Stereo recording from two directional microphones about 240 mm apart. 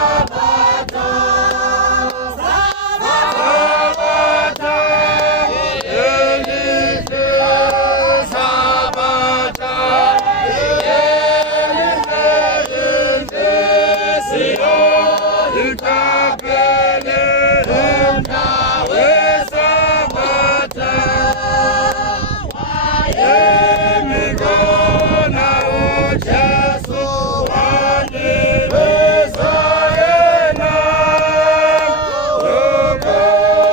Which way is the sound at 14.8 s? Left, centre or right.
Left.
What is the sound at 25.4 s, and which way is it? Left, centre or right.
Chant, left.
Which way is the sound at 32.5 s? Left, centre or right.
Centre.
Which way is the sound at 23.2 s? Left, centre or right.
Left.